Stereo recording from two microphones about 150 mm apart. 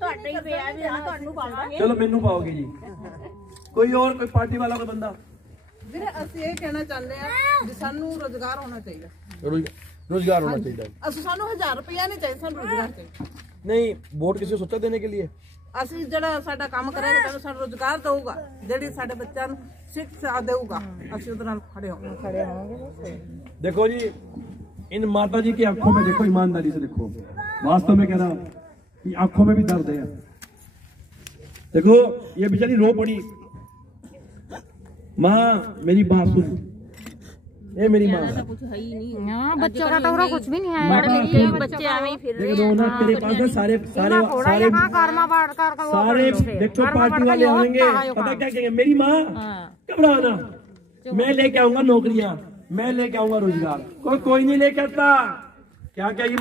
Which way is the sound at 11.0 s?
25° right (ahead or behind).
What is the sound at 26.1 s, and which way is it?
A man's voice, 25° right (ahead or behind).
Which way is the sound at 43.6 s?
65° right (ahead or behind).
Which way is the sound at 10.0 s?
55° right (ahead or behind).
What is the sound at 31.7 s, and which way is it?
A man's voice, 65° right (ahead or behind).